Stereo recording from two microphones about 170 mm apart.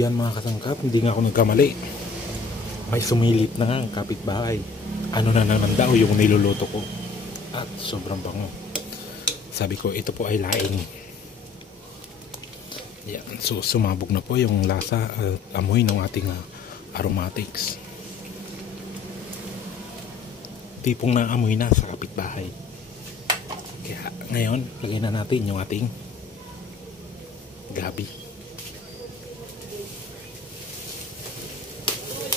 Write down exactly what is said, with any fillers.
Yan mga kasangkap, hindi nga ako nagkamali. May sumilip na nga ang kapitbahay. Ano na naman daw yung niluluto ko. At sobrang bango. Sabi ko, ito po ay laing. Yan, so sumabog na po yung lasa at amoy ng ating uh, aromatics. Tipong naamoy na sa kapitbahay. Kaya ngayon, lagay na natin yung ating gabi.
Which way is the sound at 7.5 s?
30° left (ahead or behind).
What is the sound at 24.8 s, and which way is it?
Speech, 30° left (ahead or behind).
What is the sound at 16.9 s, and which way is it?
Speech, 65° left (ahead or behind).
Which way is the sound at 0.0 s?
25° left (ahead or behind).